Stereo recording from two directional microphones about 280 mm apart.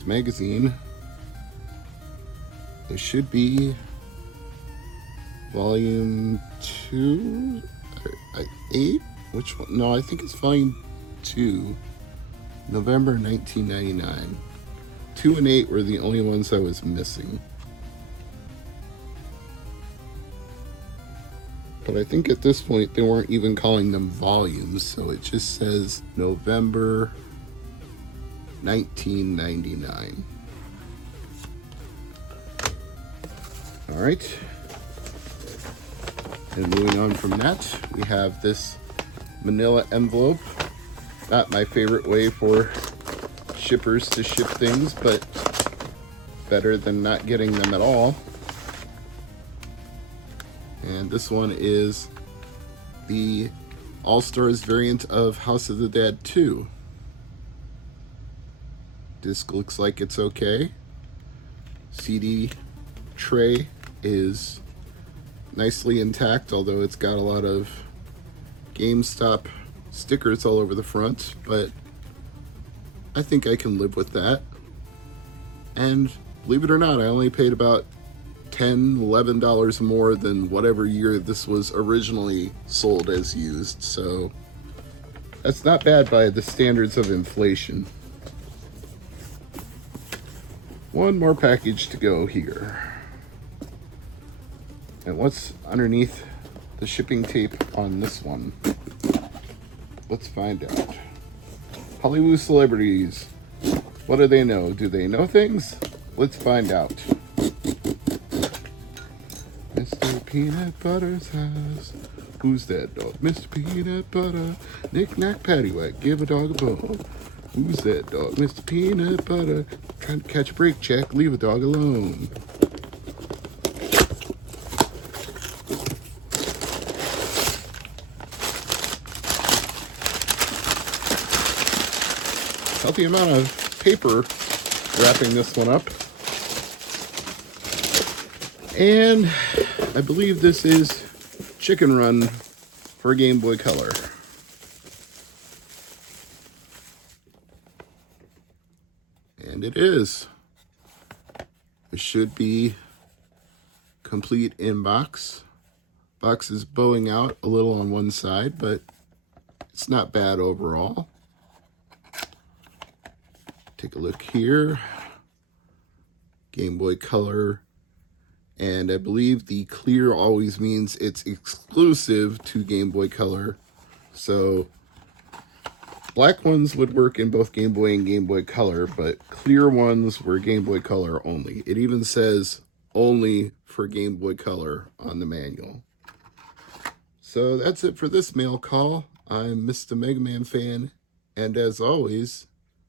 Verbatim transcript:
magazine. This should be volume two, eight. Which one? No, I think it's volume two. November nineteen ninety-nine. Two and eight were the only ones I was missing. But I think at this point they weren't even calling them volumes, so it just says November nineteen ninety-nine. All right. And moving on from that, we have this manila envelope. Not my favorite way for shippers to ship things, but better than not getting them at all. And this one is the All-Stars variant of House of the Dead two. Disc looks like it's okay. C D tray is nicely intact, although it's got a lot of GameStop stickers all over the front, but I think I can live with that. And believe it or not, I only paid about ten dollars, eleven dollars more than whatever year this was originally sold as used, so that's not bad by the standards of inflation. One more package to go here. And what's underneath the shipping tape on this one? Let's find out. Hollywood celebrities. What do they know? Do they know things? Let's find out. Mister Peanut Butter's house. Who's that dog? Mister Peanut Butter. Knick-knack, paddywhack, give a dog a bone. Who's that dog? Mister Peanut Butter. Trying to catch a break check, leave a dog alone. Healthy amount of paper wrapping this one up. And I believe this is Chicken Run for Game Boy Color. And it is. It should be complete in box. Box is bowing out a little on one side, but it's not bad overall. Take a look here. Game Boy Color. And I believe the clear always means it's exclusive to Game Boy Color. So black ones would work in both Game Boy and Game Boy Color, but clear ones were Game Boy Color only. It even says only for Game Boy Color on the manual. So that's it for this mail call. I'm Mister Mega Man Fan, and as always,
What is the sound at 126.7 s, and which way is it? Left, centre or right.
Crumpling, centre.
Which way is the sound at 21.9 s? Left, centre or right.
Right.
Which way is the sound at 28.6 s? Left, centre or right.
Right.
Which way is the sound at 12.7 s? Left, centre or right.
Right.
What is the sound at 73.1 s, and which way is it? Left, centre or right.
Speech, right.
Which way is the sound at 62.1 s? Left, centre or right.
Right.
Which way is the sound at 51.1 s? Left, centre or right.
Right.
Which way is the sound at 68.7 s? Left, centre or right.
Right.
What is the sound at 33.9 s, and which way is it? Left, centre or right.
Speech, right.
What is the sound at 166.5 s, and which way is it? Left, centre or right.
Speech, right.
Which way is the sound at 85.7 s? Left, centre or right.
Right.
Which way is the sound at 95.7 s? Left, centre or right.
Right.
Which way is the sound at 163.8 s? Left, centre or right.
Right.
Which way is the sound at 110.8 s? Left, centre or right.
Right.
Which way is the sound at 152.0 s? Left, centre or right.
Right.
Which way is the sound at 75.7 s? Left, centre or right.
Right.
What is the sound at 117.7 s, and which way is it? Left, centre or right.
Speech, right.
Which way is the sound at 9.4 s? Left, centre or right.
Right.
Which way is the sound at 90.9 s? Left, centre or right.
Right.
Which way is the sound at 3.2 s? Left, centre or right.
Right.